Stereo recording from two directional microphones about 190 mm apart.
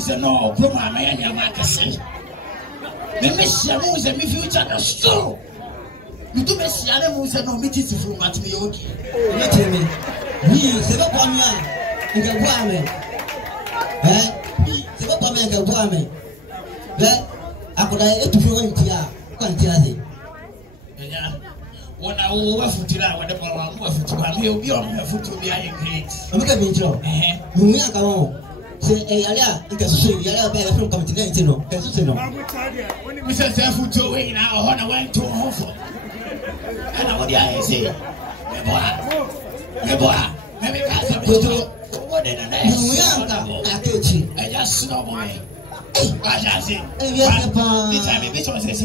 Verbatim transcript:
No, come on, man, you want to say. Me miss your moves and me future no store. You do miss your moves and no meetings from at me, okay? Let me. Me, say up on me, and get woman. Eh? Say up on me and get woman. Let I could have to feel in Tia, Quantiazi. Yeah. When I will for Tira, whatever I'm worth to come, he'll be on her foot to be a great. Look at me, Joe. Eh? You are going. Say, hey, Alia, you can see you are better from Continental. Casino. When you said food to win, I went to home. And I would say, Neboa, maybe that's a good what did I just snowball. Hey, I just say, this time it was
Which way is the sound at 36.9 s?
55° right (ahead or behind).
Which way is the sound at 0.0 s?
55° right (ahead or behind).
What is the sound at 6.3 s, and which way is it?
Speech, 55° right (ahead or behind).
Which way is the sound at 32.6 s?
55° right (ahead or behind).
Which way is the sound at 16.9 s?
55° right (ahead or behind).